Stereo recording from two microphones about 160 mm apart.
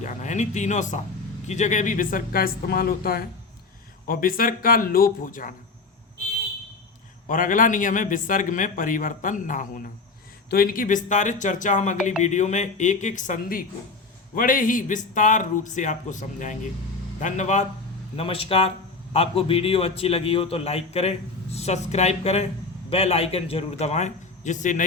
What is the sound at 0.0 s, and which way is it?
A man's voice, 50° left (ahead or behind).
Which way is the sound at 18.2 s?
35° left (ahead or behind).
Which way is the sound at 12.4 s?
50° left (ahead or behind).